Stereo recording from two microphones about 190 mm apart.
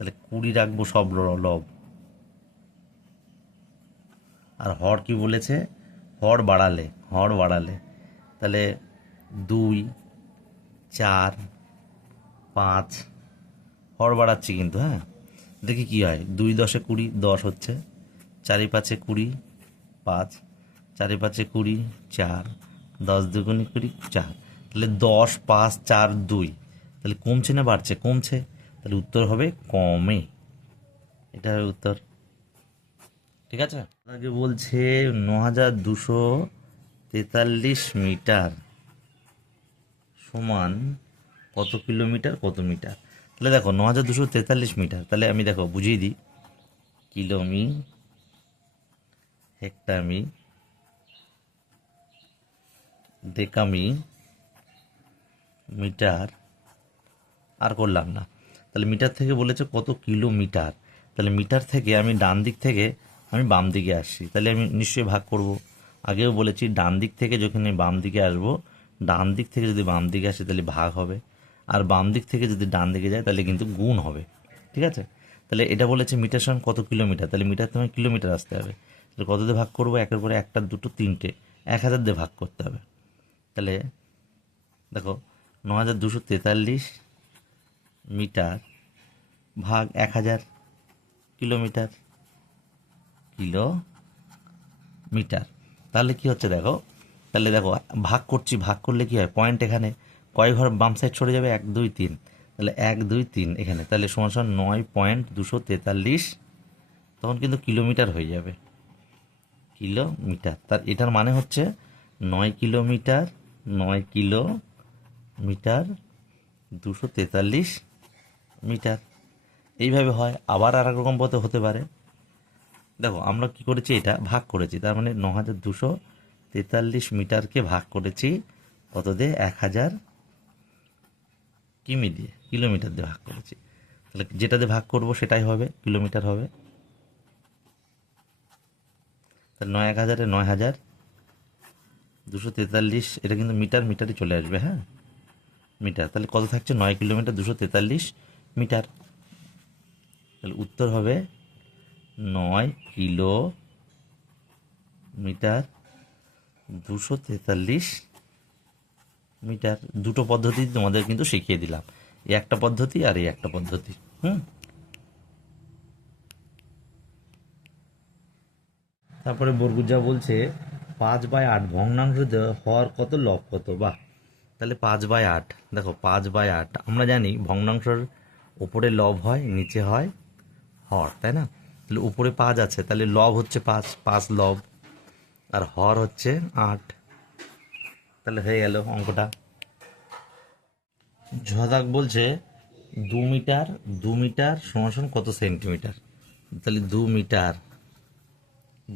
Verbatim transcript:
তাহলে কুড়ি রাখবো সব লব। আর হর কি বলেছে, হর বাড়ালে হর বাড়ালে তাহলে দুই চার পাঁচ, হর বাড়াচ্ছি কিন্তু, হ্যাঁ দেখি কি হয়। দুই দশে কুড়ি, দশ হচ্ছে, চারি পাঁচে কুড়ি, পাঁচ, চারি পাঁচে কুড়ি, চার, দশ দুগুণে কুড়ি, চার, তাহলে দশ পাঁচ চার দুই, তাহলে কমছে না বাড়ছে, কমছে, তাহলে উত্তর হবে কমে, এটা হবে উত্তর। ঠিক আছে, আগে বলছে ন হাজার দুশো তেতাল্লিশ মিটার সমান কত কিলোমিটার কত মিটার। তাহলে দেখো ন হাজার দুশো তেতাল্লিশ মিটার, তাহলে আমি দেখো বুঝিয়ে দিই, কিলোমি হেক্টামি ডেকামি মিটার, আর করলাম না। তাহলে মিটার থেকে বলেছে কত কিলোমিটার, তাহলে মিটার থেকে আমি ডান দিক থেকে আমি বাম দিকে আসছি, তাহলে আমি নিশ্চয়ই ভাগ করব। আগেও বলেছি ডান দিক থেকে যখন আমি বাম দিকে আসবো, ডান দিক থেকে যদি বাম দিকে আসে তাহলে ভাগ হবে, আর বাম দিক থেকে যদি ডান দিকে যায় তাহলে কিন্তু গুণ হবে। ঠিক আছে, তাহলে এটা বলেছে মিটার সমান কত কিলোমিটার, তাহলে মিটার থেকে কিলোমিটার আসতে হবে, তাহলে কত দিয়ে ভাগ করবো, একের পরে একটা দুটো তিনটে, এক হাজার দিয়ে ভাগ করতে হবে। তাহলে দেখো ন হাজার দুশো তেতাল্লিশ মিটার ভাগ এক হাজার কিলোমিটার, কিলোমিটার, তাহলে কি হচ্ছে দেখো, তাহলে দেখো ভাগ করছি, ভাগ করলে কি হয়, পয়েন্ট এখানে কয় ঘর বাম সাইড সরে যাবে, এক দুই তিন, তাহলে এক দুই তিন এখানে, তাহলে সমান সমান নয় পয়েন্ট দুশো তেতাল্লিশ, তখন কিন্তু কিলোমিটার হয়ে যাবে, কিলোমিটার। তার এটার মানে হচ্ছে নয় কিলোমিটার, নয় কিলোমিটার দুশো তেতাল্লিশ মিটার, এইভাবে হয়। আবার আর এক রকম পথে হতে পারে, দেখো আমরা কি করেছি, এটা ভাগ করেছি, তার মানে ন হাজার দুশো তেতাল্লিশ মিটারকে ভাগ করেছি কত দিয়ে, এক হাজার কিমি দিয়ে, কিলোমিটার দিয়ে ভাগ করেছি, তাহলে যেটাতে ভাগ করব সেটাই হবে কিলোমিটার হবে। তাহলে নয় এক হাজারে নয় হাজার দুশো তেতাল্লিশ, এটা কিন্তু মিটার মিটারই চলে আসবে, হ্যাঁ মিটার, তাহলে কত থাকছে, নয় কিলোমিটার দুশো তেতাল্লিশ মিটার, তাহলে উত্তর হবে নয় কিলোমিটার দুশো তেতাল্লিশ মিটার। দুটো পদ্ধতি তোমাদের কিন্তু শিখিয়ে দিলাম, এই একটা পদ্ধতি আর এই একটা পদ্ধতি। হুম তারপরে বরগুজা বলছে পাঁচ বাই আট ভগ্নাংশ হওয়ার কত লব কত, বাহ, তাহলে পাঁচ বাই আট, দেখো পাঁচ বাই আট আমরা জানি ভগ্নাংশের উপরে লব হয় নিচে হয় হর, তাই না, তাহলে উপরে পাঁচ আছে, তাহলে লব হচ্ছে পাঁচ, পাঁচ লব, আর হর হচ্ছে আট, তাহলে হয়ে গেল অঙ্কটা। ঝদাক বলছে দু মিটার দু মিটার সমান সমান কত সেন্টিমিটার, তাহলে দু মিটার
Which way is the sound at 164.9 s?
50° left (ahead or behind).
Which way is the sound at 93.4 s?
40° left (ahead or behind).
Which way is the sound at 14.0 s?
40° left (ahead or behind).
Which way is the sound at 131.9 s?
45° left (ahead or behind).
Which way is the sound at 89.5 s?
40° left (ahead or behind).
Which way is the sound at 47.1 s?
45° left (ahead or behind).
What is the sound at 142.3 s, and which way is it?
Speech, 45° left (ahead or behind).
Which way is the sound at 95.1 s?
45° left (ahead or behind).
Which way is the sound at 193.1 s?
30° left (ahead or behind).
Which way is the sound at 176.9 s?
50° left (ahead or behind).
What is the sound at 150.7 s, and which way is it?
Speech, 45° left (ahead or behind).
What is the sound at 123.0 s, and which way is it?
Speech, 45° left (ahead or behind).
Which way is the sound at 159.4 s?
40° left (ahead or behind).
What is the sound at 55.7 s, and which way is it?
Speech, 45° left (ahead or behind).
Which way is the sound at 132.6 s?
45° left (ahead or behind).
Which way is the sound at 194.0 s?
50° left (ahead or behind).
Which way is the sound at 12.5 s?
50° left (ahead or behind).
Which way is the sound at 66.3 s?
40° left (ahead or behind).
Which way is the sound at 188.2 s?
60° left (ahead or behind).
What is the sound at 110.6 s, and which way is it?
Speech, 40° left (ahead or behind).